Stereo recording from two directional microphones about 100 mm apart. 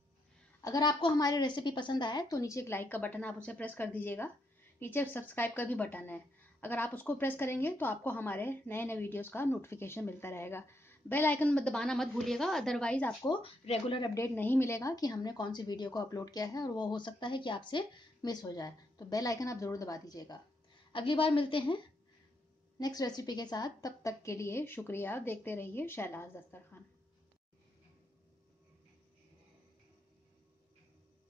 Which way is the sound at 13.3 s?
65° left (ahead or behind).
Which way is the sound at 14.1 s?
20° left (ahead or behind).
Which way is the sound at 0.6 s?
35° left (ahead or behind).